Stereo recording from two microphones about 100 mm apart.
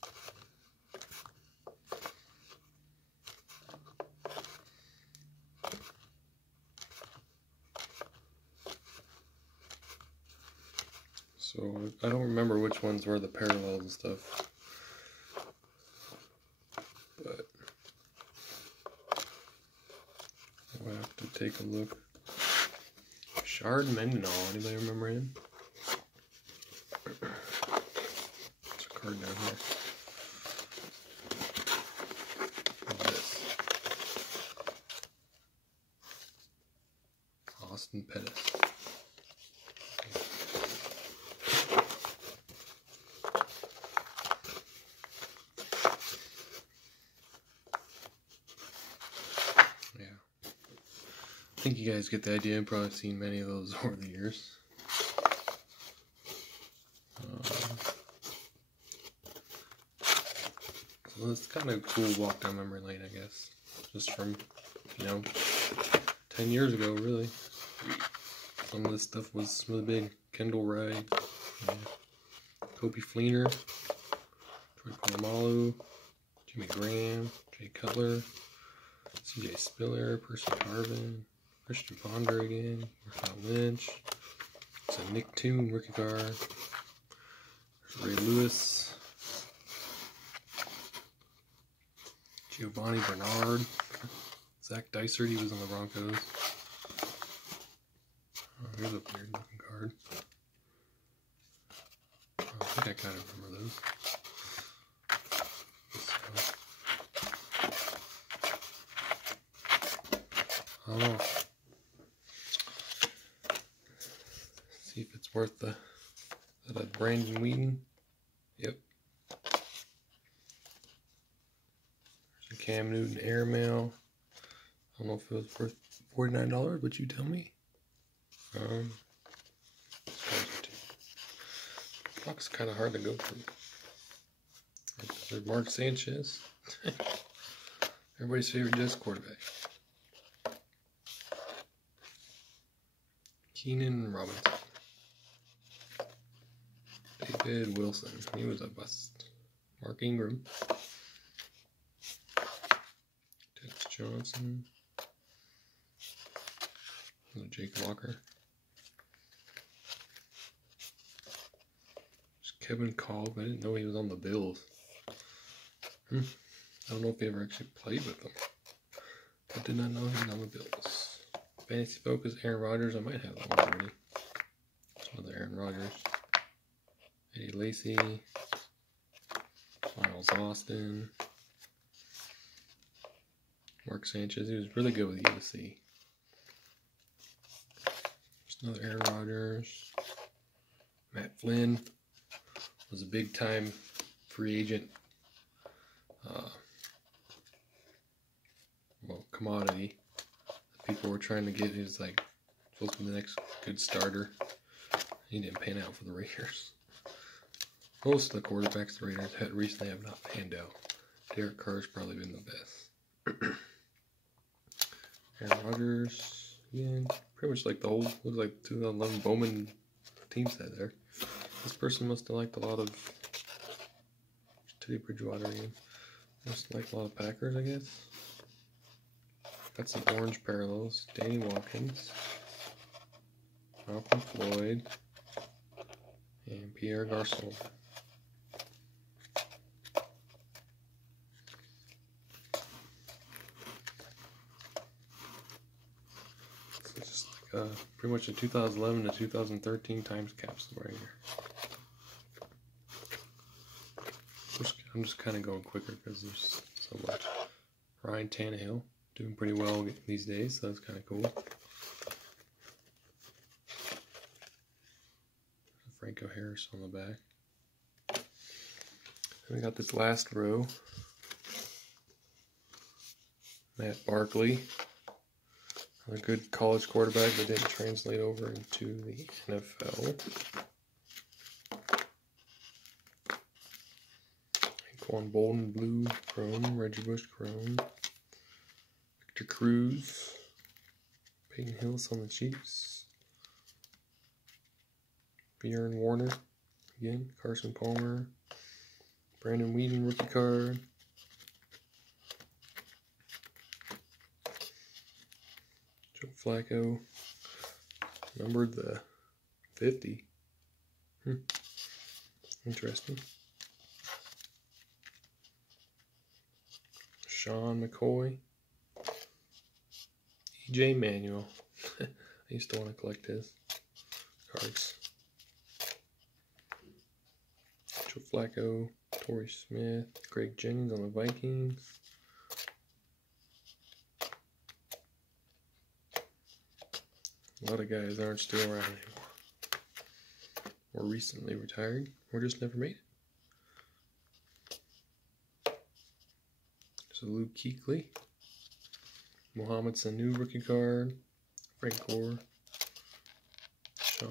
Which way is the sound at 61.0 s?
20° right (ahead or behind).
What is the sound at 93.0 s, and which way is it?
Speech, 30° right (ahead or behind).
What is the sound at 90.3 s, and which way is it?
Rub, 5° right (ahead or behind).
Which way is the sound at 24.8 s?
20° right (ahead or behind).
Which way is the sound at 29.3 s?
60° right (ahead or behind).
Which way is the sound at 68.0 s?
30° right (ahead or behind).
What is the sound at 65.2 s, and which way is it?
Rub, 60° right (ahead or behind).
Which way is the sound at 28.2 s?
65° right (ahead or behind).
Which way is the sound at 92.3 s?
25° right (ahead or behind).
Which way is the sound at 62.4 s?
15° right (ahead or behind).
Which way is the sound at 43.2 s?
45° right (ahead or behind).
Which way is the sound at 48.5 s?
40° right (ahead or behind).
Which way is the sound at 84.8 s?
15° right (ahead or behind).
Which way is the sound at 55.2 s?
5° right (ahead or behind).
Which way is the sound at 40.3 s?
85° right.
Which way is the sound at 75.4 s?
15° right (ahead or behind).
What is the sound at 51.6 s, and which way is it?
Speech, 15° right (ahead or behind).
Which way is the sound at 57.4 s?
60° right (ahead or behind).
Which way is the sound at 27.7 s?
40° right (ahead or behind).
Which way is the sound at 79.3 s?
20° right (ahead or behind).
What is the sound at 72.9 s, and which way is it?
Speech, 15° right (ahead or behind).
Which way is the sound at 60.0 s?
70° right (ahead or behind).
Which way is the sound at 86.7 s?
60° right (ahead or behind).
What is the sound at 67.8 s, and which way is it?
Pant, 45° right (ahead or behind).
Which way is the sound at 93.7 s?
30° right (ahead or behind).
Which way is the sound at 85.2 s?
15° right (ahead or behind).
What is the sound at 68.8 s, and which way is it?
Speech, 20° right (ahead or behind).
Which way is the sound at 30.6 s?
60° right (ahead or behind).